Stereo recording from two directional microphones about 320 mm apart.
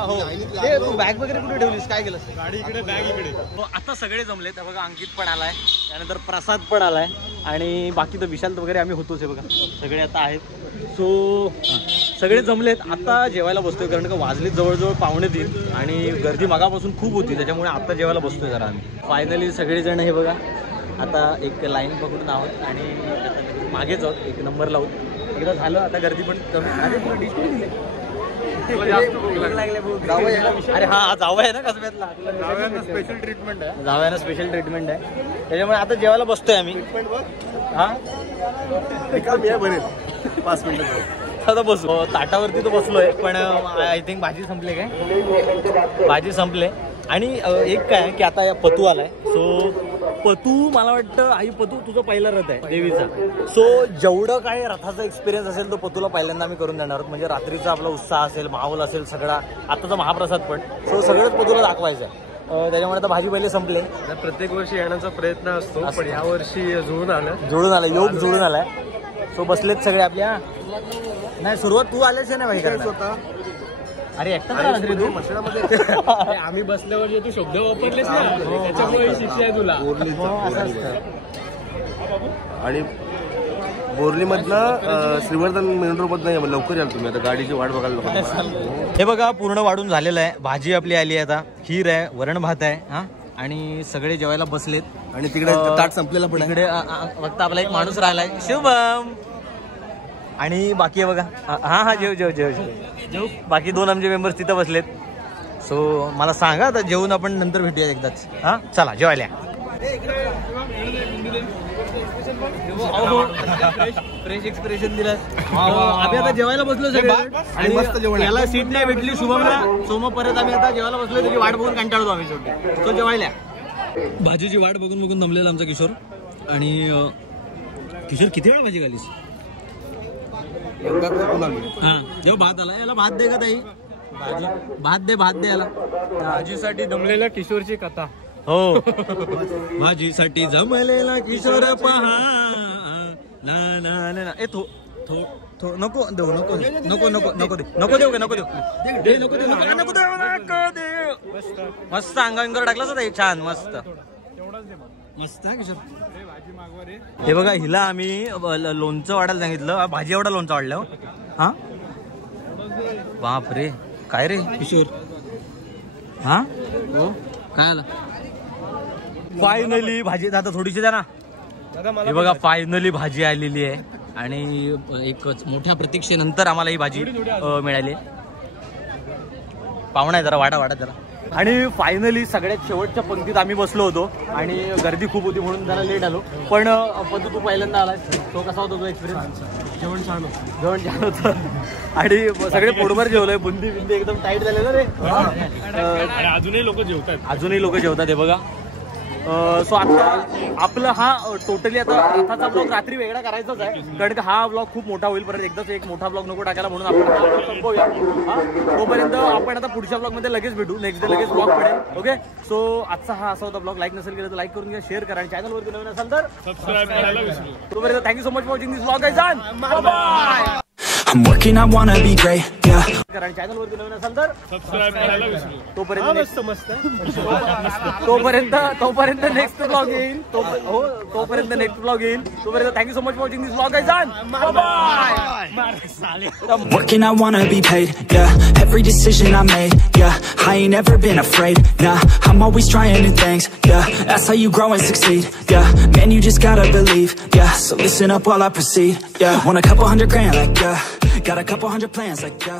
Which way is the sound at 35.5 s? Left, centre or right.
Centre.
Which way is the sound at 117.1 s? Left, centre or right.
Centre.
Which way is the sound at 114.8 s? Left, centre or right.
Centre.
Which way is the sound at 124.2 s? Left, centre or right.
Centre.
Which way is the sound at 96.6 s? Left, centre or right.
Centre.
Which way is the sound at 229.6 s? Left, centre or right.
Centre.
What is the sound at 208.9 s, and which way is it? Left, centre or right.
A man's voice, centre.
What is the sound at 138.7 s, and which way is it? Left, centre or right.
Speech, right.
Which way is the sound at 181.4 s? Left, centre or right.
Centre.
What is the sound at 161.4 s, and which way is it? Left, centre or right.
Speech, centre.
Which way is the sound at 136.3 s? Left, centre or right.
Centre.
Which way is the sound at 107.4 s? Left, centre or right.
Centre.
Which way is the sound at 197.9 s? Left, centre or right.
Centre.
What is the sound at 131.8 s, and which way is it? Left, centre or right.
A man's voice, centre.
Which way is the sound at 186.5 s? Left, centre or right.
Centre.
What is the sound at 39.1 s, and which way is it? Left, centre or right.
A man's voice, centre.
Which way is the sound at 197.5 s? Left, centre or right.
Centre.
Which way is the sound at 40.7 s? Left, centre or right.
Centre.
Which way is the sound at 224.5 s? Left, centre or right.
Right.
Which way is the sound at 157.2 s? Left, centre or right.
Centre.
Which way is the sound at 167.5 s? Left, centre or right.
Centre.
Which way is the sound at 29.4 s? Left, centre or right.
Centre.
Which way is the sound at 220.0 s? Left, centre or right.
Right.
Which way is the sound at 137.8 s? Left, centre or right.
Centre.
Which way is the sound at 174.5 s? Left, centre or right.
Centre.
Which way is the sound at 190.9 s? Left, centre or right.
Centre.